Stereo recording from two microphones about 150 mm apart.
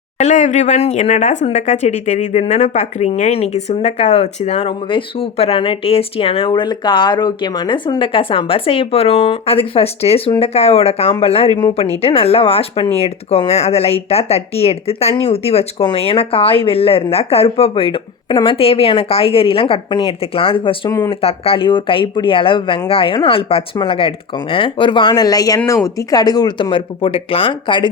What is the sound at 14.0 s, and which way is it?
A woman's voice, 40° left (ahead or behind).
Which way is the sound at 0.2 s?
55° left (ahead or behind).